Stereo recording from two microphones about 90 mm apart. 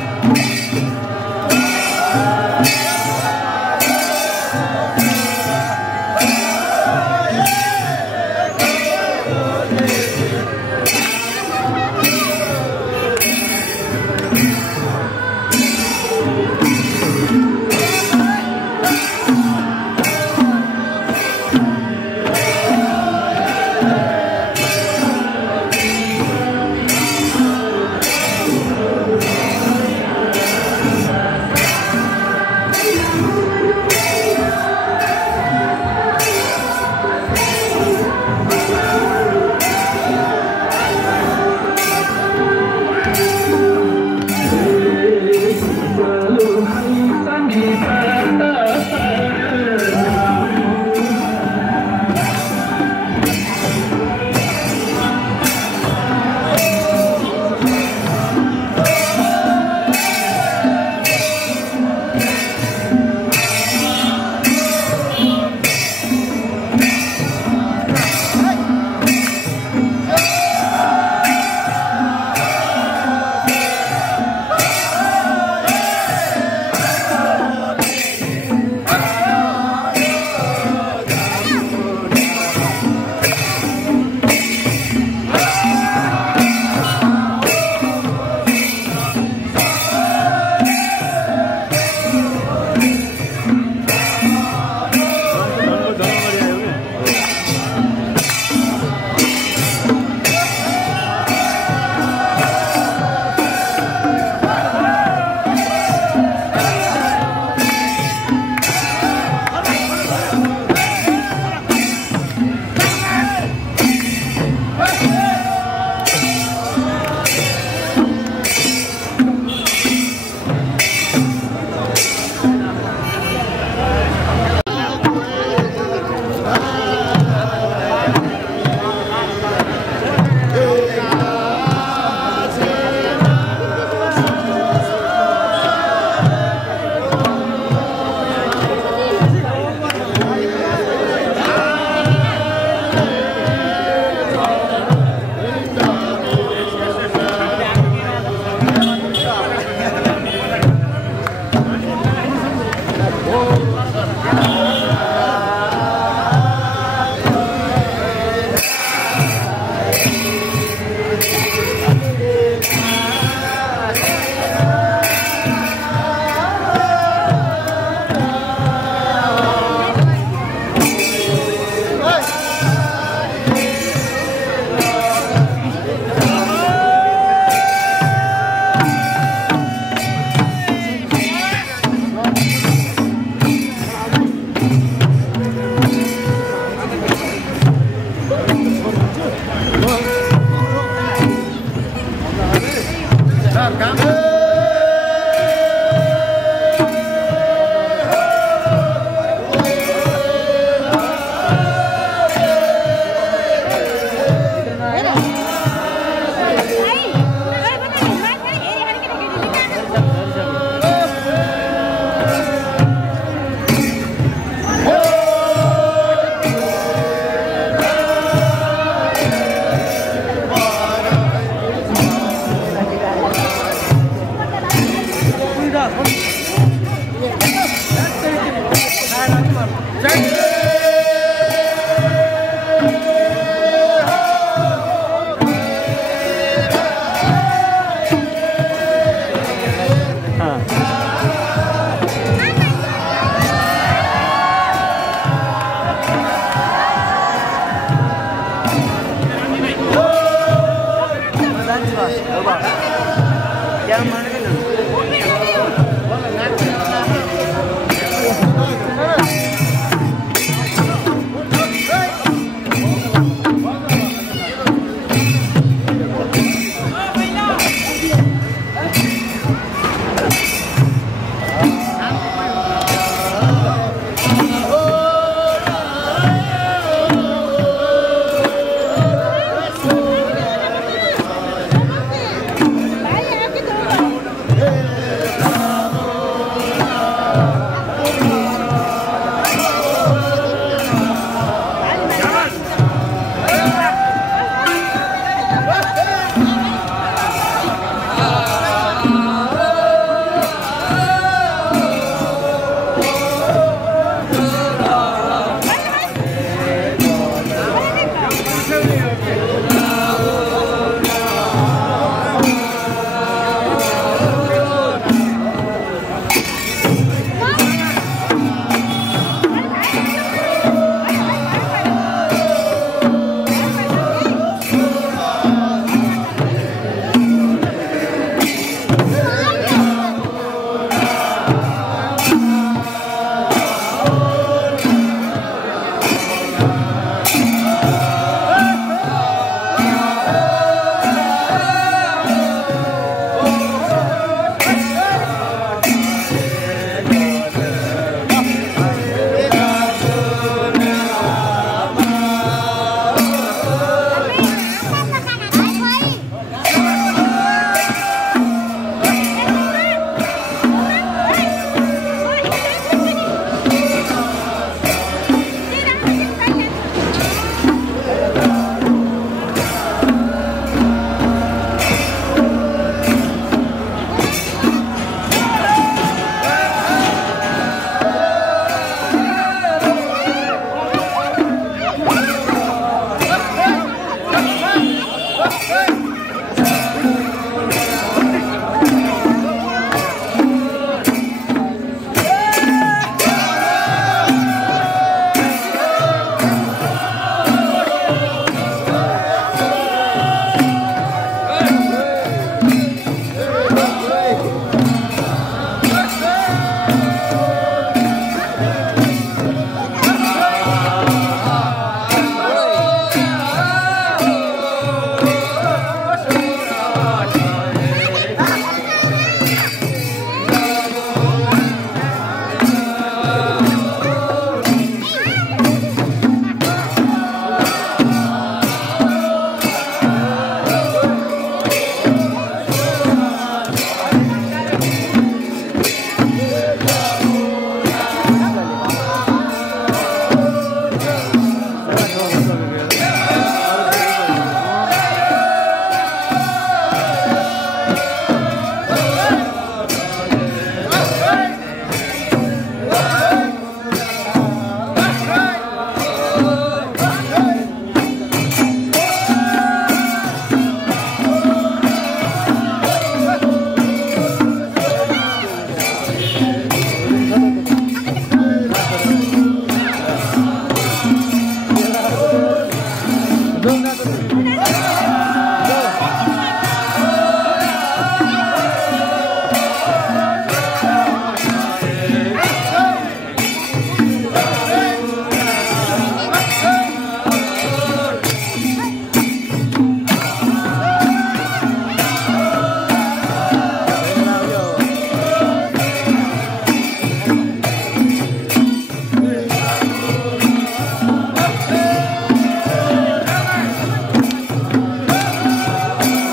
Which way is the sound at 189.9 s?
Centre (ahead or behind).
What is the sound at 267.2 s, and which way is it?
Music, centre (ahead or behind).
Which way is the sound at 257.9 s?
Centre (ahead or behind).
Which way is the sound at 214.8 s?
5° right (ahead or behind).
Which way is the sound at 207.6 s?
40° left (ahead or behind).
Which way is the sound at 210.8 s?
10° right (ahead or behind).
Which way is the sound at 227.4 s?
Centre (ahead or behind).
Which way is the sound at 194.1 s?
5° right (ahead or behind).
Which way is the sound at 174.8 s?
5° right (ahead or behind).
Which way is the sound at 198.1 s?
5° left (ahead or behind).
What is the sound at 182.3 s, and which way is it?
Music, centre (ahead or behind).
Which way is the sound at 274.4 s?
5° right (ahead or behind).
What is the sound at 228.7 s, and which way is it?
Music, centre (ahead or behind).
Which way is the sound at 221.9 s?
Centre (ahead or behind).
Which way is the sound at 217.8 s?
Centre (ahead or behind).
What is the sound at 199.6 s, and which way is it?
Music, 5° left (ahead or behind).